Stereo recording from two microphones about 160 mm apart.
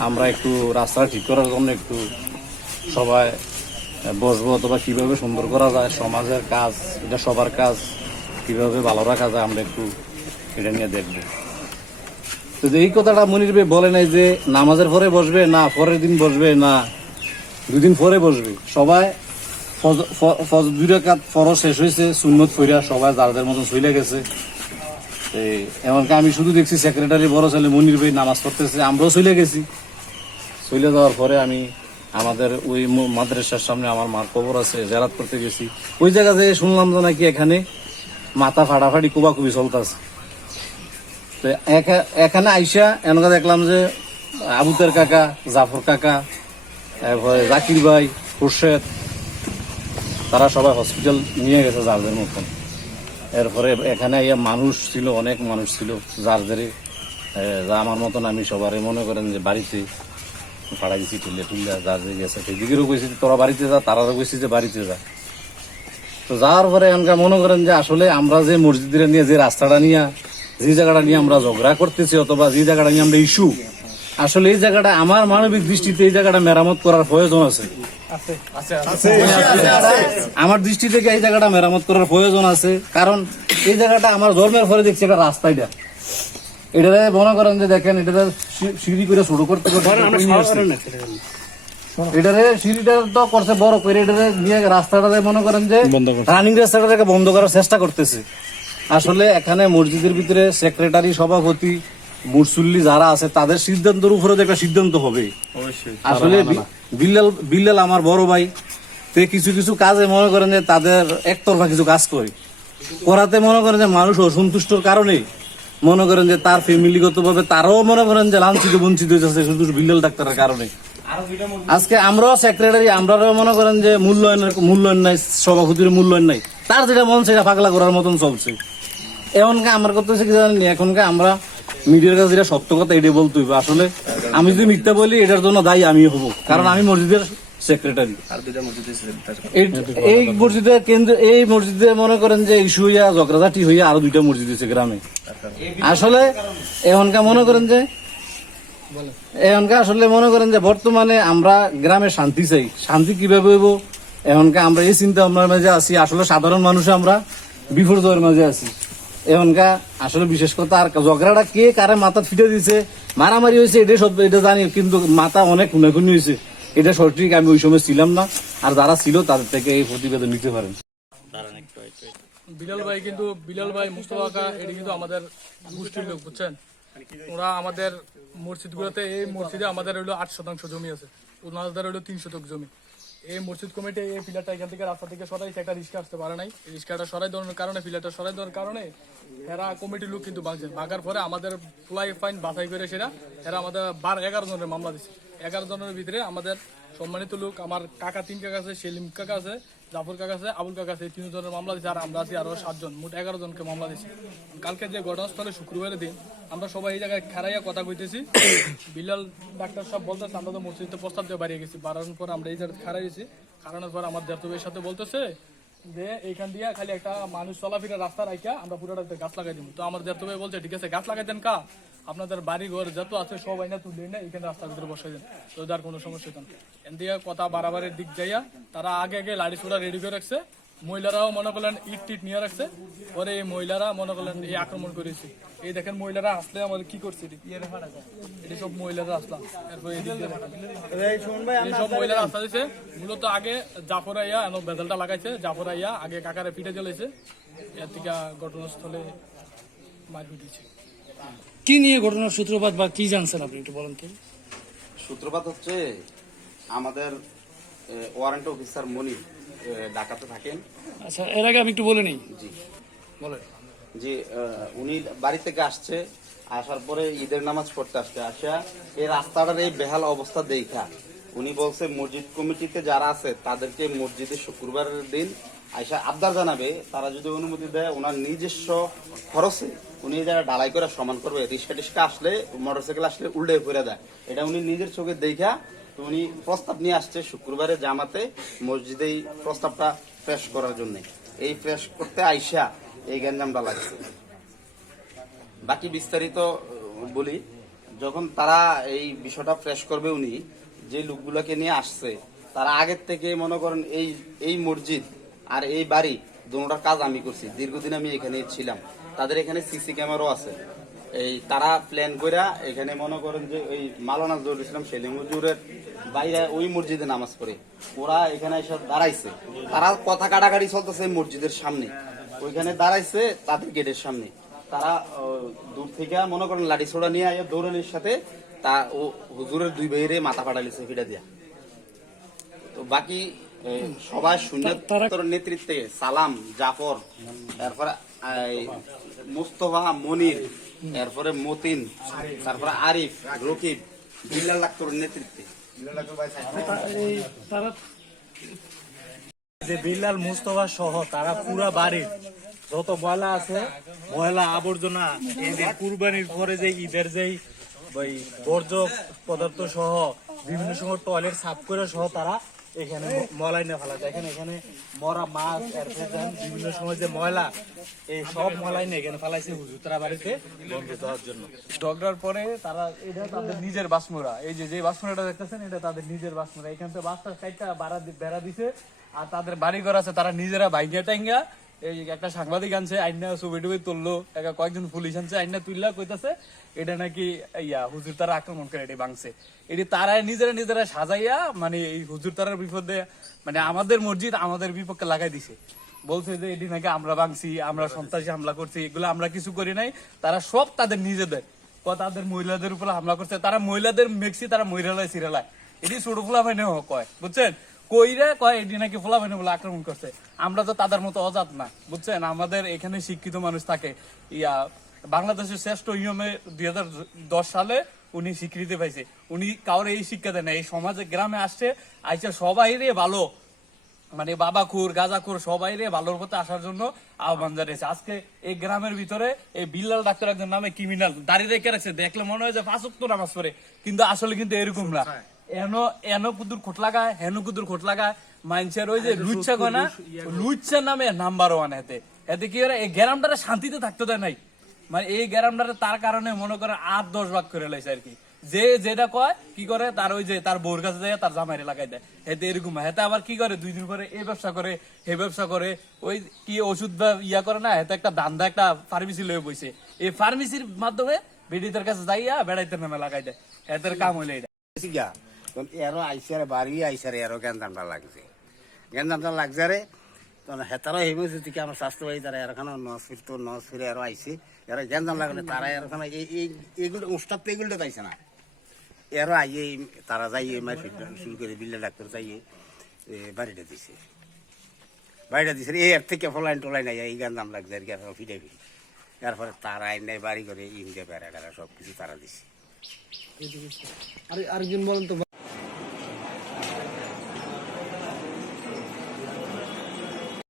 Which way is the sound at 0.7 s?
30° right (ahead or behind).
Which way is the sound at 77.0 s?
30° right (ahead or behind).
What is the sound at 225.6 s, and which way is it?
A man's voice, 10° right (ahead or behind).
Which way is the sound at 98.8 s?
25° right (ahead or behind).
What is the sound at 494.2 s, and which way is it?
Speech, 65° right (ahead or behind).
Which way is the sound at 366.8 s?
20° right (ahead or behind).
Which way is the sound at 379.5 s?
5° right (ahead or behind).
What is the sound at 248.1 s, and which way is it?
A man's voice, 5° right (ahead or behind).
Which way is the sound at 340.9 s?
30° left (ahead or behind).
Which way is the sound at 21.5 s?
30° right (ahead or behind).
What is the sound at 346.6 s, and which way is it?
Speech, 30° left (ahead or behind).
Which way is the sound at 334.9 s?
50° right (ahead or behind).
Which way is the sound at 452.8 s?
15° right (ahead or behind).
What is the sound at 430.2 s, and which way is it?
A man's voice, 55° right (ahead or behind).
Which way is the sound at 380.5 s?
20° right (ahead or behind).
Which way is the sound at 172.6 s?
30° right (ahead or behind).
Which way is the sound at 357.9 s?
30° right (ahead or behind).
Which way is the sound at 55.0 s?
10° right (ahead or behind).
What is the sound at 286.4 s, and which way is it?
Speech, 25° right (ahead or behind).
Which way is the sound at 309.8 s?
30° right (ahead or behind).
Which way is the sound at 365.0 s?
15° right (ahead or behind).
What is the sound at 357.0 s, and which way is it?
Speech, 40° right (ahead or behind).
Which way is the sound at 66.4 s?
30° right (ahead or behind).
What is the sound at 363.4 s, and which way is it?
Speech, 25° right (ahead or behind).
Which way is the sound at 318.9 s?
35° right (ahead or behind).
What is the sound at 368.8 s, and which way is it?
A man's voice, 50° right (ahead or behind).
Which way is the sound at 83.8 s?
35° right (ahead or behind).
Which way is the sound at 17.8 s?
30° right (ahead or behind).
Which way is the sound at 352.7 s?
15° right (ahead or behind).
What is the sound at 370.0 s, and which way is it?
Speech, 30° right (ahead or behind).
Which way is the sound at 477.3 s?
65° right (ahead or behind).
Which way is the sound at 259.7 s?
20° right (ahead or behind).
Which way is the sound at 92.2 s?
5° left (ahead or behind).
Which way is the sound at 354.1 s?
40° right (ahead or behind).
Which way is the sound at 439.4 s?
20° right (ahead or behind).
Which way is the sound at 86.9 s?
15° right (ahead or behind).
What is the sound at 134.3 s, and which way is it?
A man's voice, 30° right (ahead or behind).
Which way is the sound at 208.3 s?
15° left (ahead or behind).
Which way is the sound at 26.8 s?
25° right (ahead or behind).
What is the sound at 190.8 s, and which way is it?
A man's voice, centre (ahead or behind).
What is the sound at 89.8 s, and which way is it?
A man's voice, 35° left (ahead or behind).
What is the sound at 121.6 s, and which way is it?
A man's voice, 30° right (ahead or behind).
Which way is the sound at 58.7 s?
30° right (ahead or behind).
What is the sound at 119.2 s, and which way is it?
A man's voice, 30° right (ahead or behind).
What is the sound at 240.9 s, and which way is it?
A man's voice, 60° left (ahead or behind).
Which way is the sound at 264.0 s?
30° right (ahead or behind).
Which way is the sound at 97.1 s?
5° right (ahead or behind).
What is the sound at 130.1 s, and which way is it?
A man's voice, 30° right (ahead or behind).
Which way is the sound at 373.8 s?
5° left (ahead or behind).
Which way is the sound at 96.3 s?
15° left (ahead or behind).